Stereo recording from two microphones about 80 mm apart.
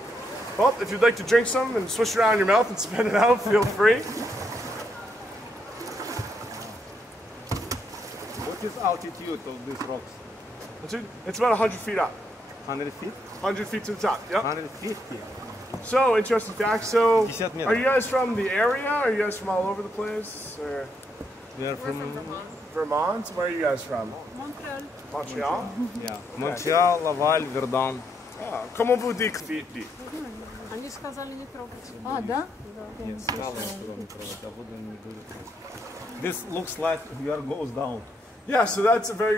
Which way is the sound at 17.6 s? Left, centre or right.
Left.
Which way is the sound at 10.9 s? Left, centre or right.
Centre.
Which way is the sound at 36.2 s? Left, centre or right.
Left.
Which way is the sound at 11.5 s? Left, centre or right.
Centre.